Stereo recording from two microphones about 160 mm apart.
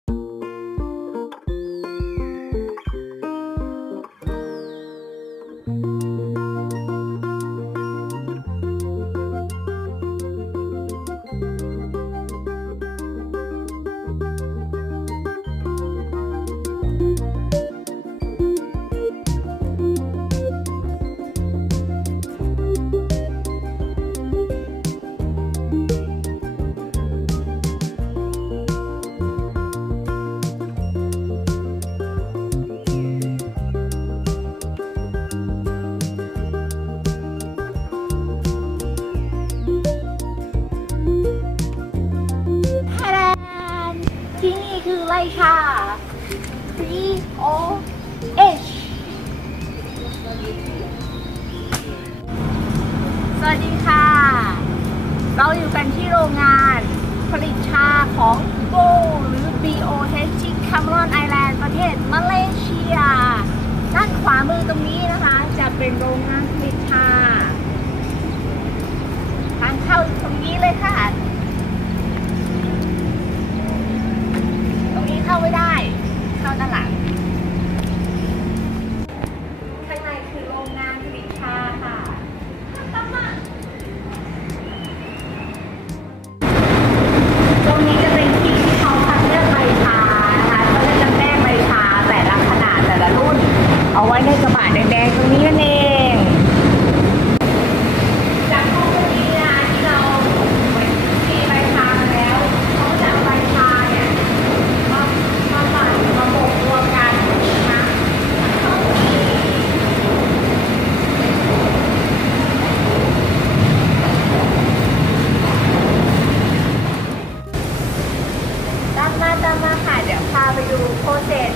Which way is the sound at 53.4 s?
5° left (ahead or behind).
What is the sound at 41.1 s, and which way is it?
Music, centre (ahead or behind).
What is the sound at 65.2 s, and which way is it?
Vehicle, 25° left (ahead or behind).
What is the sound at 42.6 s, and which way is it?
Music, centre (ahead or behind).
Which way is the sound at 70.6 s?
5° left (ahead or behind).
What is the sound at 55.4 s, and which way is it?
Speech, centre (ahead or behind).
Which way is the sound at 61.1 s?
Centre (ahead or behind).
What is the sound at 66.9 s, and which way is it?
Music, 60° left (ahead or behind).